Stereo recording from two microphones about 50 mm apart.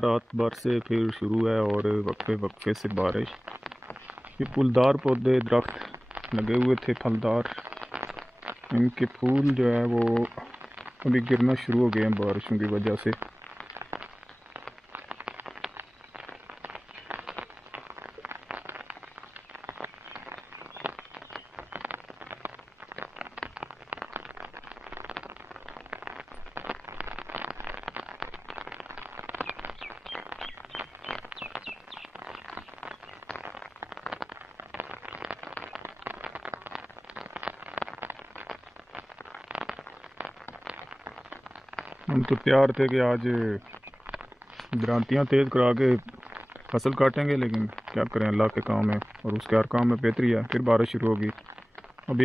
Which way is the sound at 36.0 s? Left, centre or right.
Right.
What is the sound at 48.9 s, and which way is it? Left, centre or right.
Speech, right.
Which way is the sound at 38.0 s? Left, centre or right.
Right.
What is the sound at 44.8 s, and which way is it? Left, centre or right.
Speech, centre.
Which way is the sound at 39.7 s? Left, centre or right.
Centre.